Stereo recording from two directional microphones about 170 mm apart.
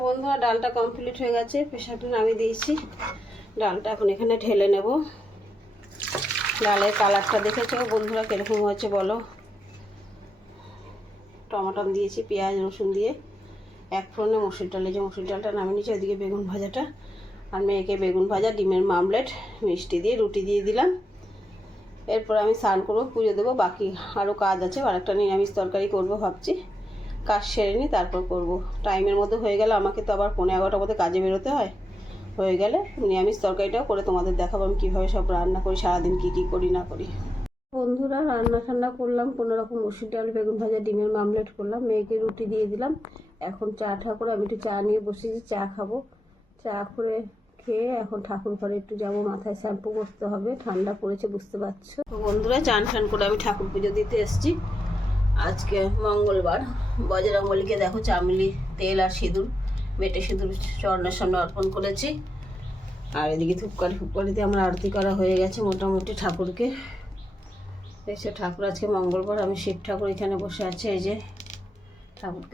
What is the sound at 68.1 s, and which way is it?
A woman's voice, centre (ahead or behind).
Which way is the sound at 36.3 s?
5° right (ahead or behind).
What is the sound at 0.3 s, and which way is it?
A woman's voice, 5° left (ahead or behind).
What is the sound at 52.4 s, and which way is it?
A woman's voice, centre (ahead or behind).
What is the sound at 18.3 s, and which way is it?
A woman's voice, centre (ahead or behind).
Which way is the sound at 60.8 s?
5° left (ahead or behind).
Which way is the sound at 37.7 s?
15° right (ahead or behind).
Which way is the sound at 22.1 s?
Centre (ahead or behind).